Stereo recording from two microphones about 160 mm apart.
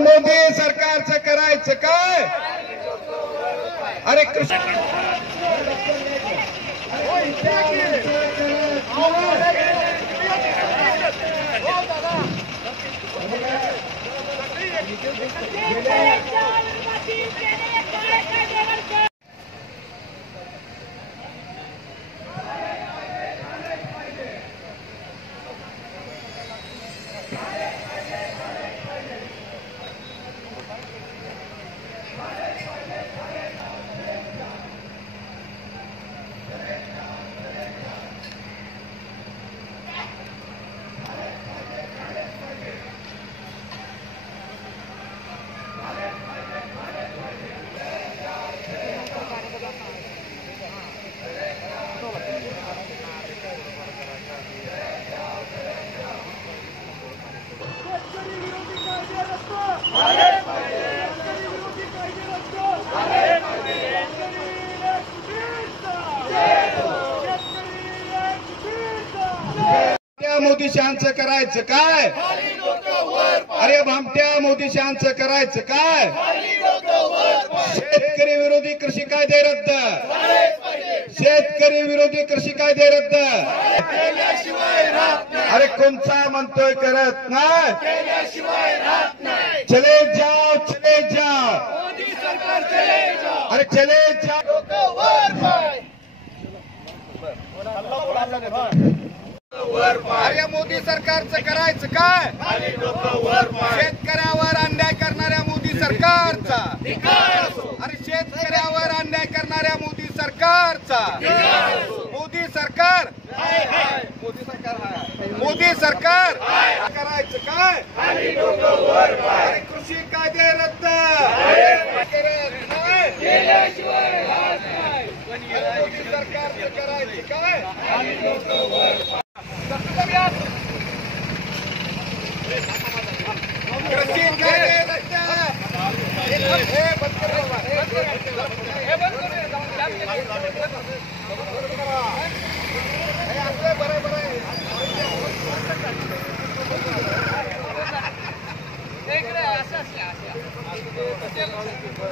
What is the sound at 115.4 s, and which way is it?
Speech, centre (ahead or behind).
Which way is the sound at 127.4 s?
90° left.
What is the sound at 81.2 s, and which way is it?
A man's voice, 60° right (ahead or behind).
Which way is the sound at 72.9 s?
35° left (ahead or behind).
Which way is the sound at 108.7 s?
Centre (ahead or behind).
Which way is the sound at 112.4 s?
5° left (ahead or behind).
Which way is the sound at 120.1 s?
20° right (ahead or behind).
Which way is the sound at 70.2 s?
60° right (ahead or behind).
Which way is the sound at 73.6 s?
60° right (ahead or behind).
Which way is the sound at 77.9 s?
60° right (ahead or behind).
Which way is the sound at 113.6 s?
50° left (ahead or behind).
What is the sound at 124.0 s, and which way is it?
Crowd, 75° left (ahead or behind).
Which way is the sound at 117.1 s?
20° right (ahead or behind).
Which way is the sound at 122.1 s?
90° left.